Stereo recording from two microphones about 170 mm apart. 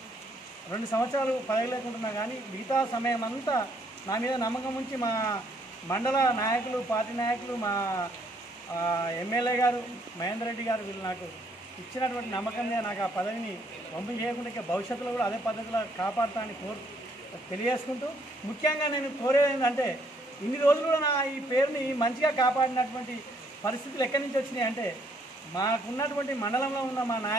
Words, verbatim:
రెండు సంవత్సరాలు పదవి లేకుంటున్నా కానీ మిగతా సమయం అంతా నా మీద నమ్మకం ఉంచి మా మండల నాయకులు, పార్టీ నాయకులు, మా ఎమ్మెల్యే గారు మహేందర్ రెడ్డి గారు వీళ్ళు నాకు ఇచ్చినటువంటి నమ్మకం మీద నాకు ఆ పదవిని పంపిణీ చేయకుండా భవిష్యత్తులో కూడా అదే పద్ధతిలో కాపాడుతానని కోరు తెలియజేసుకుంటూ, ముఖ్యంగా నేను కోరేది ఏంటంటే ఇన్ని రోజులు కూడా నా ఈ పేరుని మంచిగా కాపాడినటువంటి పరిస్థితులు ఎక్కడి నుంచి వచ్చినాయి అంటే మాకున్నటువంటి మండలంలో ఉన్న మా నాయ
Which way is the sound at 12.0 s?
20° left (ahead or behind).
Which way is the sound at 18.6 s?
20° left (ahead or behind).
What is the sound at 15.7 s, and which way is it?
Speech, 15° left (ahead or behind).